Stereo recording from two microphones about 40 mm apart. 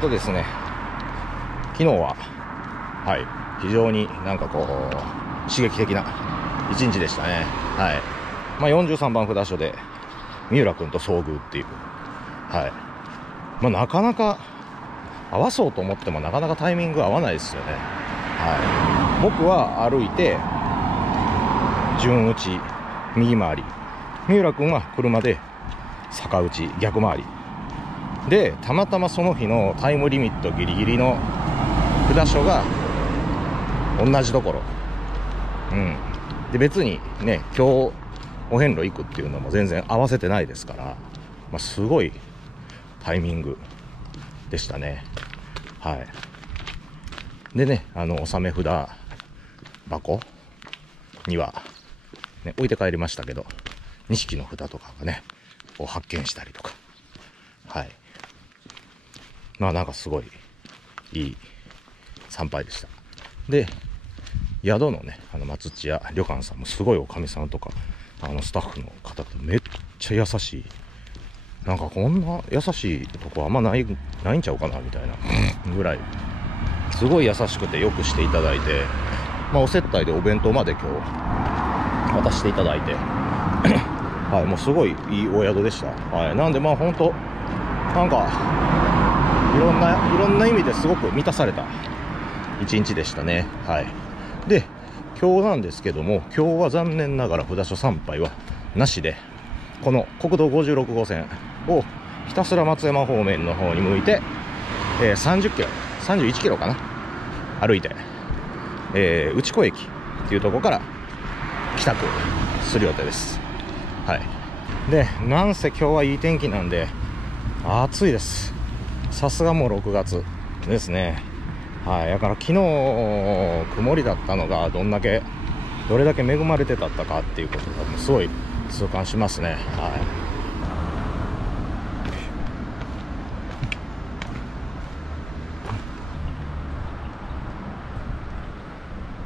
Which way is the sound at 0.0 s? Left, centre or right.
Centre.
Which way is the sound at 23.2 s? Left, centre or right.
Left.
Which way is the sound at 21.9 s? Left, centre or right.
Left.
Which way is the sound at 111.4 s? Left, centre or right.
Centre.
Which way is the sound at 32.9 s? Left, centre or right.
Centre.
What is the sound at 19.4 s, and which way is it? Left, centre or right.
Speech, left.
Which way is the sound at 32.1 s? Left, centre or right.
Centre.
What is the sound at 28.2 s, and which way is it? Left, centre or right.
Speech, centre.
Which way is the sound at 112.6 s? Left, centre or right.
Left.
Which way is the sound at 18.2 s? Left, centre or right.
Centre.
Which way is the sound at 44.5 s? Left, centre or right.
Left.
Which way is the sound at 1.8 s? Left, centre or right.
Centre.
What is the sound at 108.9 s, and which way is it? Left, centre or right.
Speech, left.